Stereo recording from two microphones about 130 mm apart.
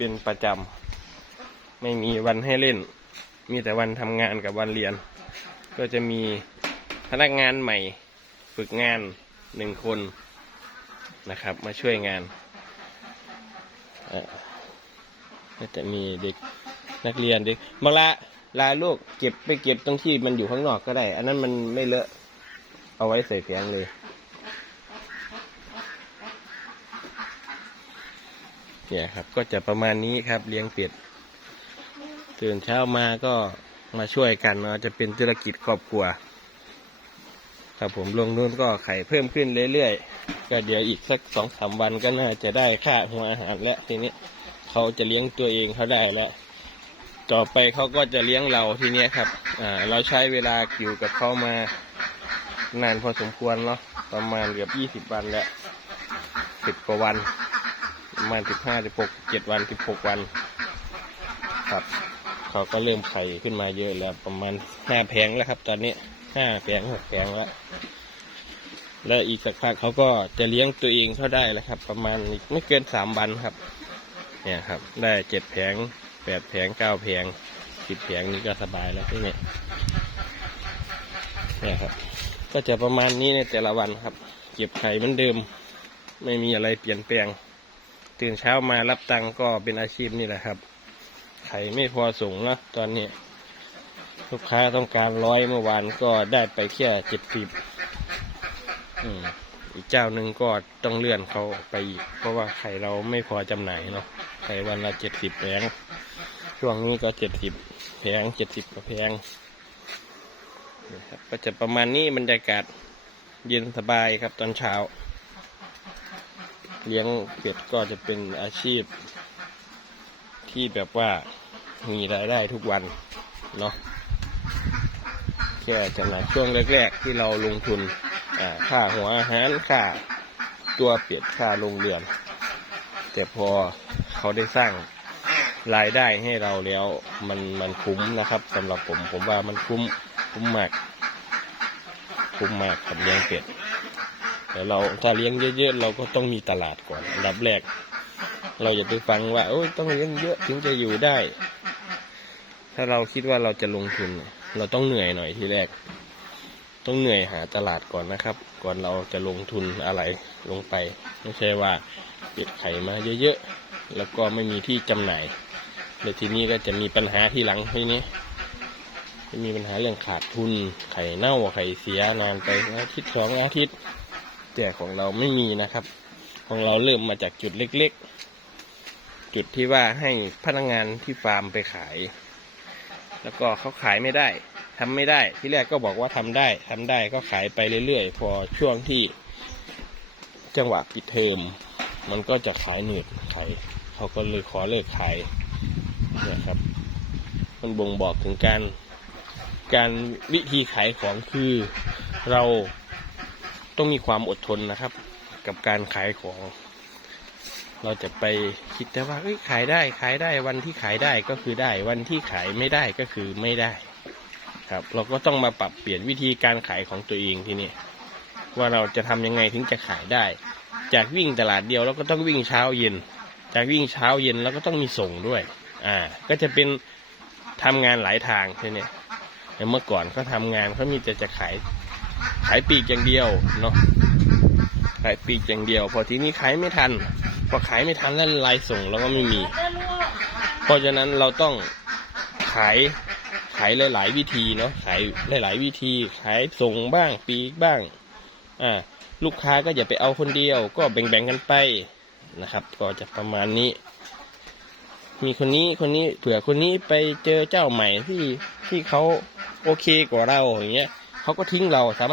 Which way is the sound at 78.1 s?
45° left (ahead or behind).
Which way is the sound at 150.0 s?
30° left (ahead or behind).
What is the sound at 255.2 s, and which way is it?
Speech, 50° left (ahead or behind).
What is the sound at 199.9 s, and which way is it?
Speech, 50° left (ahead or behind).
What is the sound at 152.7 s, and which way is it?
Speech, 20° left (ahead or behind).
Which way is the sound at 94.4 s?
40° left (ahead or behind).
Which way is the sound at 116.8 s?
35° left (ahead or behind).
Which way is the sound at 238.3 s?
45° left (ahead or behind).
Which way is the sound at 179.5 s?
25° left (ahead or behind).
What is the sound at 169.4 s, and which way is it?
Speech, 50° left (ahead or behind).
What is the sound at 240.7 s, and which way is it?
Speech, 35° left (ahead or behind).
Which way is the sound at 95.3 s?
45° left (ahead or behind).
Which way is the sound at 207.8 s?
30° left (ahead or behind).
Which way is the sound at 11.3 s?
Centre (ahead or behind).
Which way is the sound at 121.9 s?
40° left (ahead or behind).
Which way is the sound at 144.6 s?
40° left (ahead or behind).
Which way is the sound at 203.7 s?
35° left (ahead or behind).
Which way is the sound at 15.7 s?
40° left (ahead or behind).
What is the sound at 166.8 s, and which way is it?
Speech, 45° left (ahead or behind).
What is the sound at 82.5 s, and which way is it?
Speech, 45° left (ahead or behind).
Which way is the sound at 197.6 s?
40° left (ahead or behind).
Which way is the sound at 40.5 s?
35° left (ahead or behind).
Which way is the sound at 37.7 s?
25° left (ahead or behind).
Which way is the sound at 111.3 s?
25° left (ahead or behind).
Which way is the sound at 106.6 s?
25° left (ahead or behind).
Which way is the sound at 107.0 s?
55° left (ahead or behind).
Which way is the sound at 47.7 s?
35° left (ahead or behind).